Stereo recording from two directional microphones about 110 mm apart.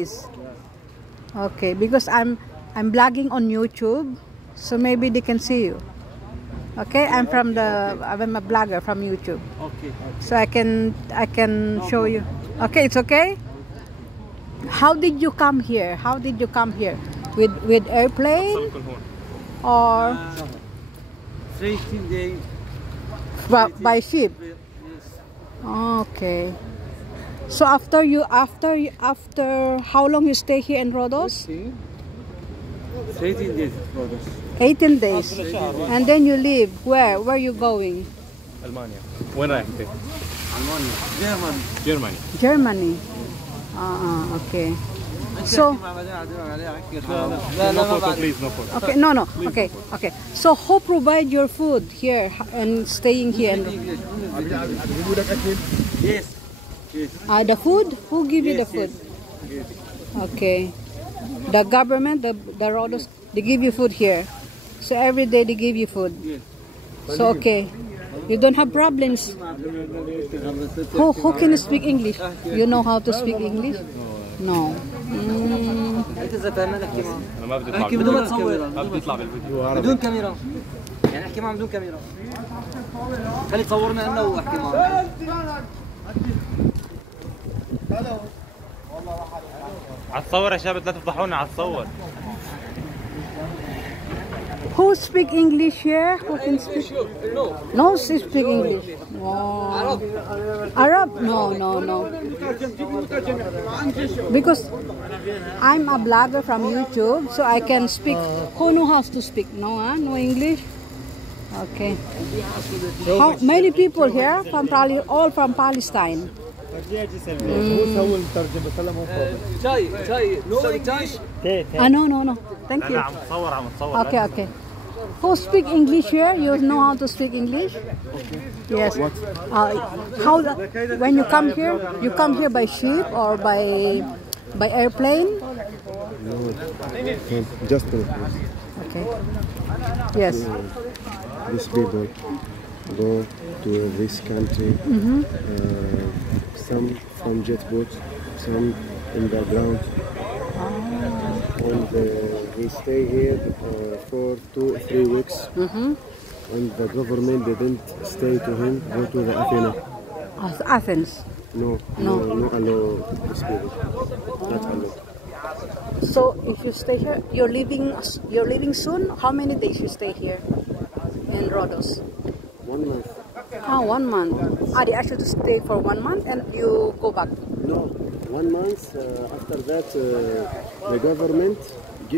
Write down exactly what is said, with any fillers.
Okay, because I'm I'm blogging on YouTube, so maybe they can see you. Okay, I'm from the I'm a blogger from YouTube. Okay. So I can I can no, show you. Okay, it's okay. How did you come here? How did you come here? With with airplane or uh, freighting day? By, by ship. Okay. So after you after you, after how long you stay here in Rhodos? eighteen days. Rhodos. eighteen days. And then you leave. Where? Where are you going? Almania. When are you? Almania. Germany. Germany. Germany. Ah, uh, okay. So. No photo, please. No photo. Okay. No, no. Okay. Okay. So who provide your food here and staying here? Yes. Yes. Uh, the food? Who give yes, you the food? Yes. Okay. The government, the the Rhodos, they give you food here. So every day they give you food. Yes. So okay. You don't have problems. Who who can speak English? You know how to speak English? No. Mm. انا ما بدي اطلع بدون ما تصور ما بدي اطلع بالفيديو بدون كاميرا يعني احكي معه بدون كاميرا خلي تصورنا انا واحكي معه على الصور يا شباب لا تفضحونا على الصور. Who speak English here? Who can speak? No. No, speak English. Wow. Arab? No, no, no. Because I'm a blogger from YouTube, so I can speak. Who knows how to speak? No, huh? No English. Okay. How many people here from Pal- all from Palestine? Ah, no, no, no. Thank you. Okay, okay. Who speak English here? You know how to speak English? Yes. Uh, how when you come here? You come here by ship or by by airplane? No, just airplane. Okay. Yes. These people go to this country. Mm-hmm. uh, some from jet boat, some in the ground. Oh. And uh, we stay here uh, for two, three weeks. Mm-hmm. And the government didn't stay to him, go to the Athens. Athens? No, no, no, no allow this people. Not allow. So if you stay here, you're leaving. You're leaving soon. How many days you stay here in Rhodos? One month. Ah, one month. Ah, they asked you to stay for one month and you go back? No, one month. Uh, after that, uh, the government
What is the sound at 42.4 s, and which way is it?
Speech, 35° left (ahead or behind).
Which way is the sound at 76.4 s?
5° right (ahead or behind).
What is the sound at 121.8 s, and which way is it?
Speech, 90° left.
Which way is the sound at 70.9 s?
50° left (ahead or behind).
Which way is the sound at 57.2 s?
70° left (ahead or behind).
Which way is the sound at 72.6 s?
40° left (ahead or behind).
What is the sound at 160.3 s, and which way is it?
Speech, 40° left (ahead or behind).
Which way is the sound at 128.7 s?
30° left (ahead or behind).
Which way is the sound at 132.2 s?
35° left (ahead or behind).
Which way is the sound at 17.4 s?
50° left (ahead or behind).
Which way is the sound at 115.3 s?
65° left (ahead or behind).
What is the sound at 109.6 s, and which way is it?
Speech, 80° left.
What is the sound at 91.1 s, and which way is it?
Speech, 5° left (ahead or behind).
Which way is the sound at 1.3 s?
25° left (ahead or behind).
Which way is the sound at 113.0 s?
70° left (ahead or behind).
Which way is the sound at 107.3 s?
40° left (ahead or behind).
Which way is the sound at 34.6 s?
40° left (ahead or behind).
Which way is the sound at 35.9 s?
40° left (ahead or behind).